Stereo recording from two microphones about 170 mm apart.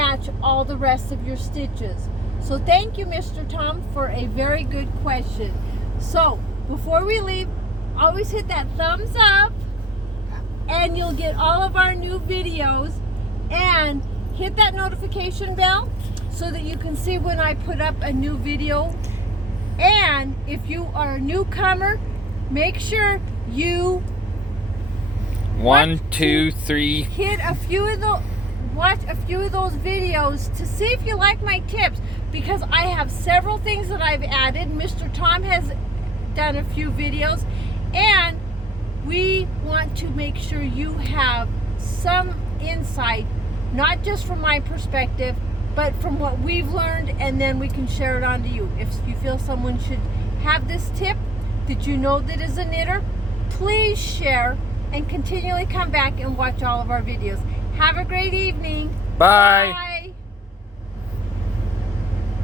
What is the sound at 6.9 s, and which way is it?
Speech, 45° right (ahead or behind).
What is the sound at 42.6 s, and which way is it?
Speech, 25° right (ahead or behind).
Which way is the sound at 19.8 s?
25° right (ahead or behind).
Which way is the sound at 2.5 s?
40° right (ahead or behind).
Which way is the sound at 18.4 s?
30° right (ahead or behind).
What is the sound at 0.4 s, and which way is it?
Speech, 35° right (ahead or behind).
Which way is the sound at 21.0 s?
25° right (ahead or behind).